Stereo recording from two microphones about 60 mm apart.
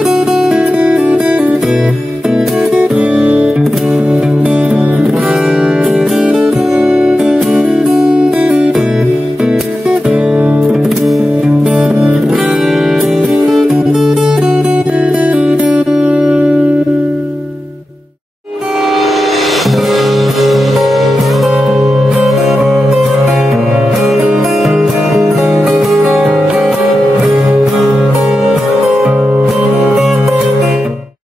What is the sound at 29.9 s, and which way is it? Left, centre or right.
Music, centre.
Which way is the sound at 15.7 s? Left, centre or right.
Centre.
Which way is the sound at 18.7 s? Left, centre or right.
Centre.